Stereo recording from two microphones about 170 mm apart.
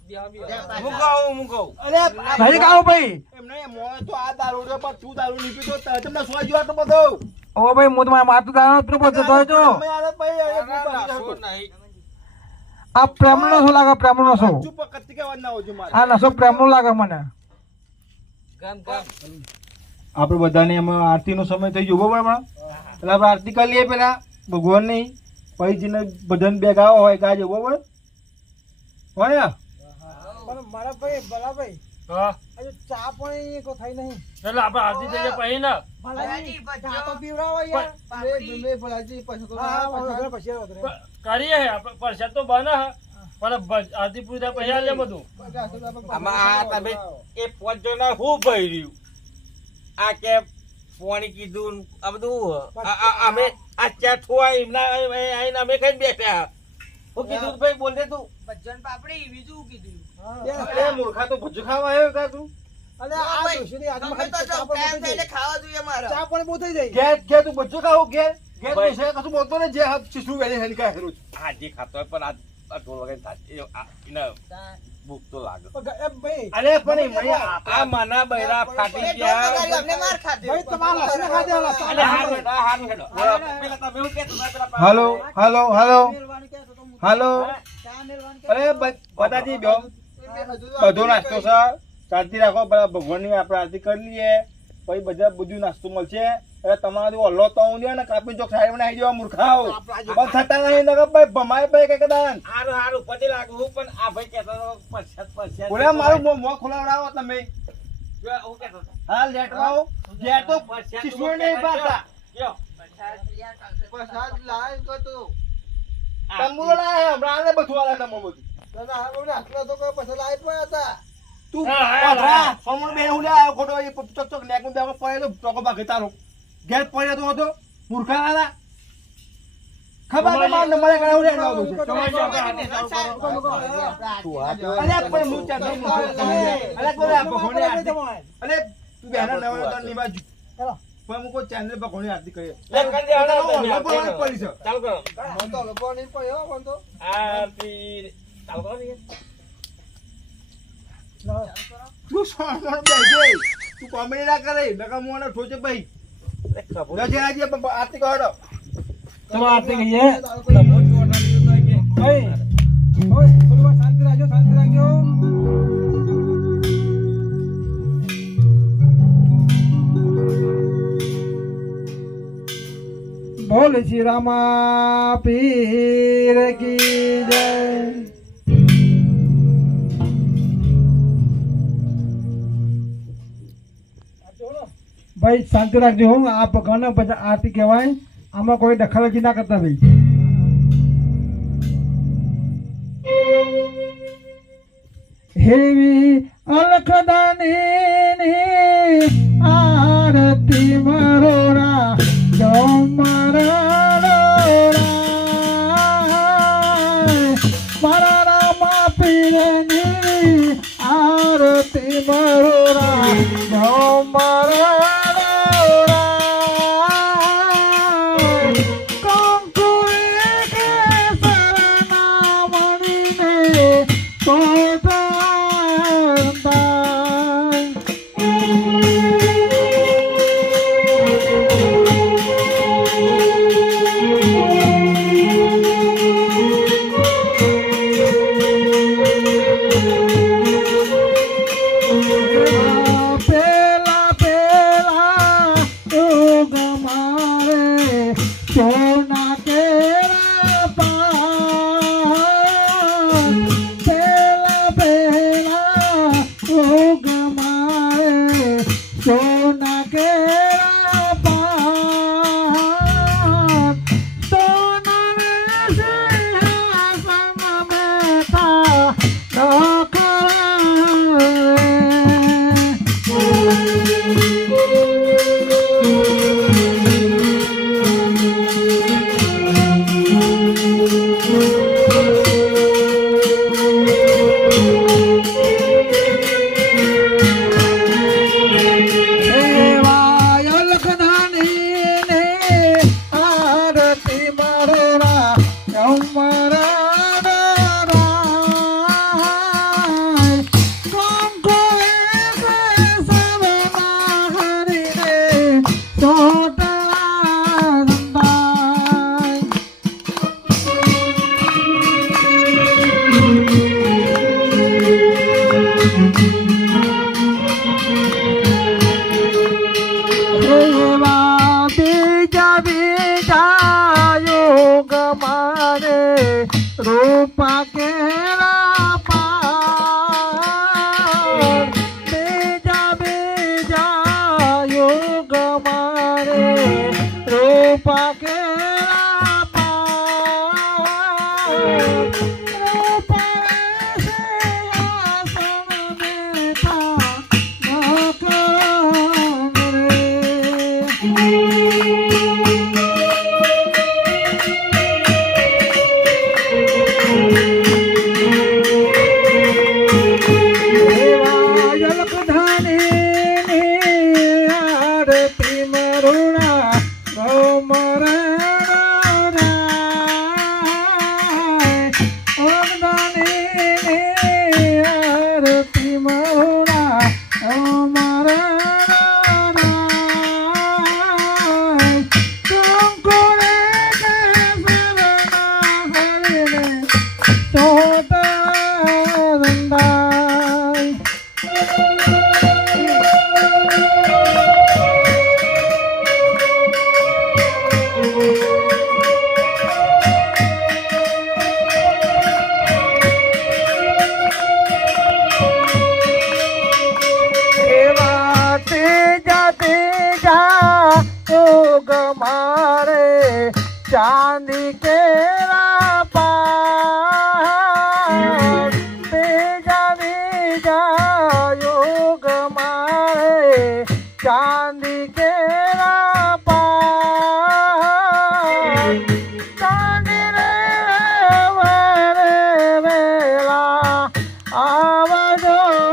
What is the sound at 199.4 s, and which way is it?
Music, 25° left (ahead or behind).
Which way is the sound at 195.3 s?
65° left (ahead or behind).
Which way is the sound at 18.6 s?
25° left (ahead or behind).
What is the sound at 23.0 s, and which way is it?
A man's voice, 20° right (ahead or behind).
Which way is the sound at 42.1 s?
5° left (ahead or behind).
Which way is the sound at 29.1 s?
10° right (ahead or behind).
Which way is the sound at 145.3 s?
50° left (ahead or behind).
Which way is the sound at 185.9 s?
50° left (ahead or behind).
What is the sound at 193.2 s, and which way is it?
Music, 25° left (ahead or behind).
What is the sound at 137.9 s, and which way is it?
A man's voice, 15° left (ahead or behind).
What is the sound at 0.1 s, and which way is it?
A man's voice, 30° left (ahead or behind).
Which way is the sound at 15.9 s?
25° left (ahead or behind).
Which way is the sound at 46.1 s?
45° left (ahead or behind).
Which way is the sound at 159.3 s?
25° left (ahead or behind).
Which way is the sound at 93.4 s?
5° right (ahead or behind).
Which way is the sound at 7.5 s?
25° left (ahead or behind).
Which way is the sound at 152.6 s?
Centre (ahead or behind).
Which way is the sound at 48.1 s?
10° left (ahead or behind).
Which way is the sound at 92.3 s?
20° right (ahead or behind).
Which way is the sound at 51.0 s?
30° left (ahead or behind).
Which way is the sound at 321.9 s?
15° right (ahead or behind).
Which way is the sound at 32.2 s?
30° left (ahead or behind).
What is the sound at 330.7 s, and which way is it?
Music, 30° left (ahead or behind).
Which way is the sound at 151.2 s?
25° left (ahead or behind).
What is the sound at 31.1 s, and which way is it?
A man's voice, 40° left (ahead or behind).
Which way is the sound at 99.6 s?
15° left (ahead or behind).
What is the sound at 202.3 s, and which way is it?
Music, 40° left (ahead or behind).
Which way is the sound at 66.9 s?
15° right (ahead or behind).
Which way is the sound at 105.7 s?
15° right (ahead or behind).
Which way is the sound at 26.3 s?
15° right (ahead or behind).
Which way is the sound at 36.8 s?
20° left (ahead or behind).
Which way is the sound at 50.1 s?
15° left (ahead or behind).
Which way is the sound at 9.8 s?
20° right (ahead or behind).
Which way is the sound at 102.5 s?
15° left (ahead or behind).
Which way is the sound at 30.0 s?
30° left (ahead or behind).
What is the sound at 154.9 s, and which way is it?
A man's voice, 20° left (ahead or behind).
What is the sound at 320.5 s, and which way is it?
Music, 40° right (ahead or behind).